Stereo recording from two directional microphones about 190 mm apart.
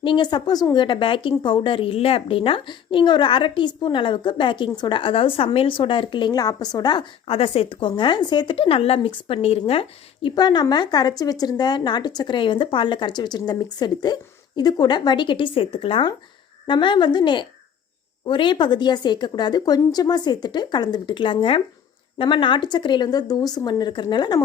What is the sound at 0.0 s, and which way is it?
A woman's voice, 25° left (ahead or behind).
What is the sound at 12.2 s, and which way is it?
Speech, 25° left (ahead or behind).